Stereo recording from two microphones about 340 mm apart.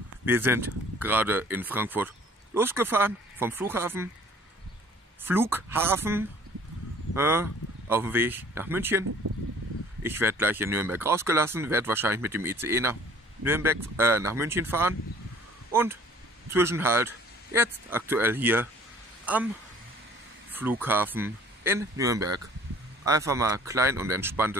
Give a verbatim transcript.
Wir sind gerade in Frankfurt losgefahren vom Flughafen. Flughafen äh, auf dem Weg nach München. Ich werde gleich in Nürnberg rausgelassen, werde wahrscheinlich mit dem I C E nach Nürnberg, äh, nach München fahren und Zwischenhalt jetzt aktuell hier am Flughafen in Nürnberg. Einfach mal klein und entspanntes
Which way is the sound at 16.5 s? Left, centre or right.
Centre.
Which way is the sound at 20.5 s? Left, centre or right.
Centre.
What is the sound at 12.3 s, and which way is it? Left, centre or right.
Speech, centre.